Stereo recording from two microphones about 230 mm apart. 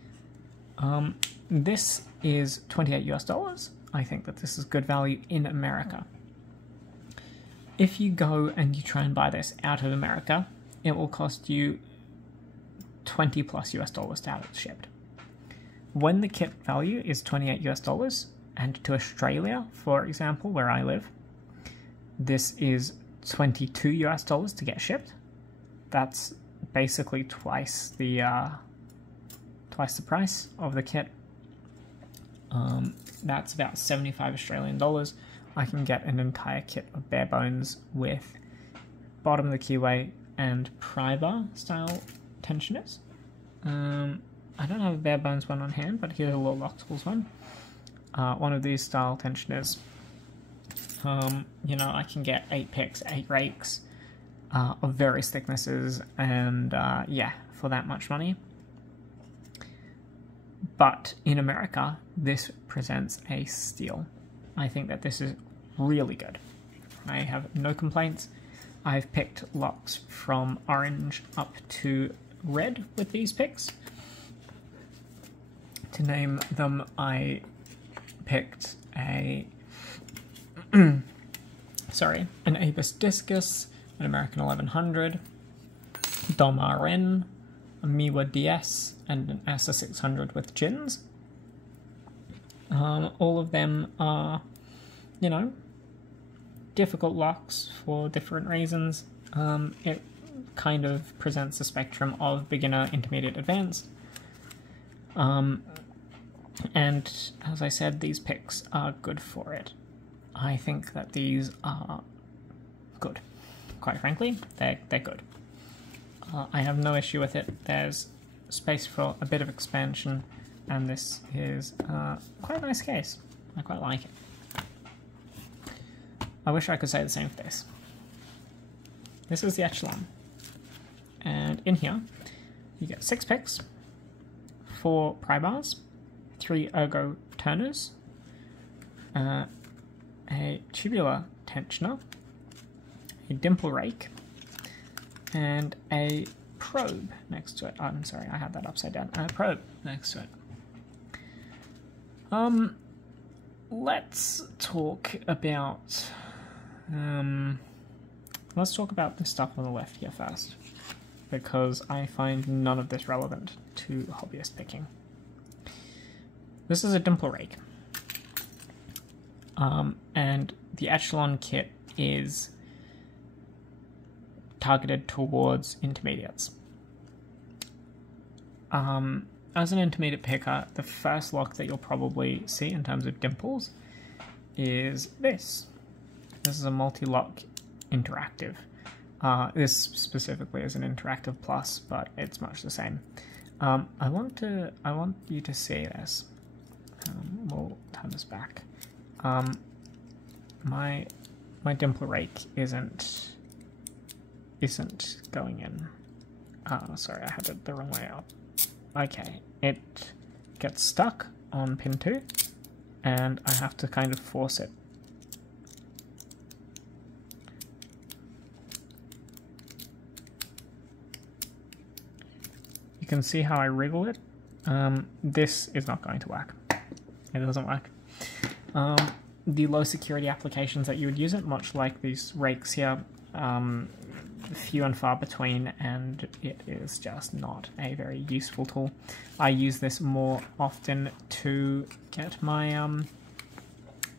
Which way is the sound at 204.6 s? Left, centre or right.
Centre.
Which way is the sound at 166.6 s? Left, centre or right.
Centre.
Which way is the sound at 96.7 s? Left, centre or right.
Left.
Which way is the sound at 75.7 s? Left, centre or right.
Centre.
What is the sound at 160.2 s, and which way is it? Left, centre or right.
Speech, centre.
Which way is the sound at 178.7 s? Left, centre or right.
Centre.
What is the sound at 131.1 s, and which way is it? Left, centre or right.
Speech, left.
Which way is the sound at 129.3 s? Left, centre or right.
Left.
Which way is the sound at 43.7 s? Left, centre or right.
Centre.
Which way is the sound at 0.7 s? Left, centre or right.
Left.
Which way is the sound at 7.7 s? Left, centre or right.
Left.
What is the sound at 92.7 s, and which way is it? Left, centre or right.
Speech, left.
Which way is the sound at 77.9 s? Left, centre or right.
Centre.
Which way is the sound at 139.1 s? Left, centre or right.
Centre.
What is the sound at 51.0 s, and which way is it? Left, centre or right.
Speech, left.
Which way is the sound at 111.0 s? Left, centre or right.
Centre.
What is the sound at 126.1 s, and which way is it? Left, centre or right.
Speech, centre.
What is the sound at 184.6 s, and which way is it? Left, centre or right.
Speech, centre.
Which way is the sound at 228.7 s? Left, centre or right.
Centre.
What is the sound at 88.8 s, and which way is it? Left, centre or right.
Speech, left.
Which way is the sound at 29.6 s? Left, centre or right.
Centre.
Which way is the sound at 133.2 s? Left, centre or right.
Left.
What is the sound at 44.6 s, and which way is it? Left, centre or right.
Speech, centre.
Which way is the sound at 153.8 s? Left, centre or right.
Centre.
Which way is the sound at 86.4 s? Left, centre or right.
Left.